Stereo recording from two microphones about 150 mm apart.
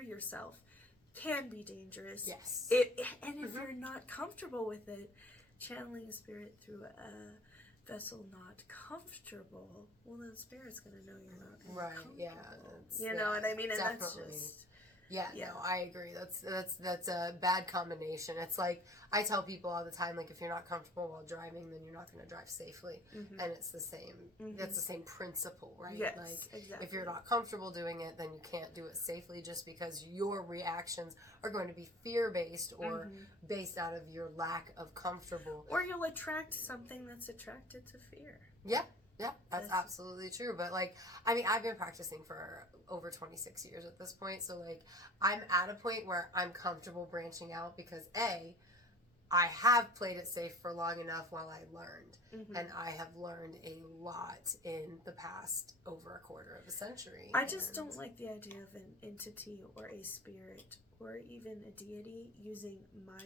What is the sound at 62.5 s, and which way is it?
A woman's voice, 15° left (ahead or behind).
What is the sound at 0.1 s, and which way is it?
Speech, 10° left (ahead or behind).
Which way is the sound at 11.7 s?
20° right (ahead or behind).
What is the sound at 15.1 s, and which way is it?
Speech, 20° right (ahead or behind).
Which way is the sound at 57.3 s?
15° left (ahead or behind).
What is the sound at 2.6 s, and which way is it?
Speech, 10° left (ahead or behind).